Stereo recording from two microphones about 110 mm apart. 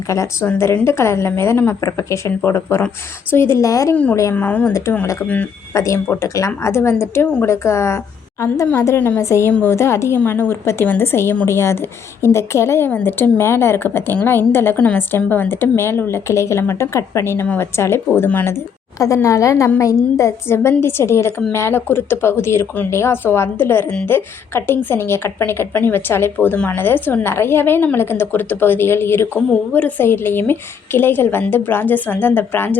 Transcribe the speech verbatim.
Colour. So இந்த ரெண்டு கலர்லையுமே தான் நம்ம ப்ரொபகேஷன் போட போகிறோம். ஸோ இது லேயரிங் மூலியமாகவும் வந்துட்டு உங்களுக்கு பதியம் போட்டுக்கலாம். அது வந்துட்டு உங்களுக்கு அந்த மாதிரி நம்ம செய்யும்போது அதிகமான உற்பத்தி வந்து செய்ய முடியாது. இந்த கிளையை வந்துட்டு மேலே இருக்குது பார்த்திங்களா, இந்த அளவுக்கு நம்ம ஸ்டெம்பை வந்துட்டு மேலே உள்ள கிளைகளை மட்டும் கட் பண்ணி நம்ம வச்சாலே போதுமானது. அதனால் நம்ம இந்த செவ்வந்தி செடிகளுக்கு மேலே குருத்து பகுதி இருக்கும் இல்லையா, ஸோ அதிலிருந்து கட்டிங்ஸை நீங்கள் கட் பண்ணி கட் பண்ணி வச்சாலே போதுமானது. ஸோ நிறையவே நம்மளுக்கு இந்த குருத்து பகுதிகள் இருக்கும். ஒவ்வொரு சைட்லேயுமே கிளைகள் வந்து பிரான்ச்சஸ் வந்து அந்த பிரான்ச்சஸ்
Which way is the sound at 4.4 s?
15° left (ahead or behind).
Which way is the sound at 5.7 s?
30° left (ahead or behind).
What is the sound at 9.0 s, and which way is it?
Speech, 20° left (ahead or behind).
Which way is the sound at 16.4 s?
25° left (ahead or behind).